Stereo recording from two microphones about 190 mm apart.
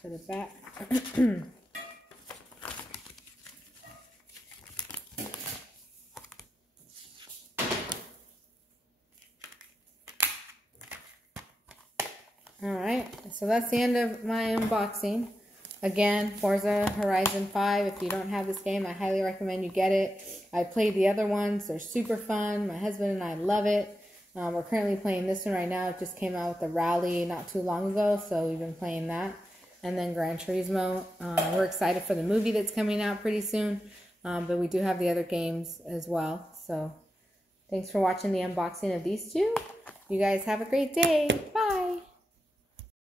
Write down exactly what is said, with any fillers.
for the back. Alright, so that's the end of my unboxing. Again, Forza Horizon five, if you don't have this game, I highly recommend you get it. I played the other ones. They're super fun. My husband and I love it. Um, we're currently playing this one right now. It just came out with the Rally not too long ago, so we've been playing that. And then Gran Turismo. Uh, we're excited for the movie that's coming out pretty soon, um, but we do have the other games as well. So thanks for watching the unboxing of these two. You guys have a great day. Bye!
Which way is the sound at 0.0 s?
5° left (ahead or behind).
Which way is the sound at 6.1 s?
Centre (ahead or behind).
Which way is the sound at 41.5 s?
Centre (ahead or behind).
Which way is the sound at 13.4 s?
Centre (ahead or behind).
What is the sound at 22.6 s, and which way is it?
A woman's voice, centre (ahead or behind).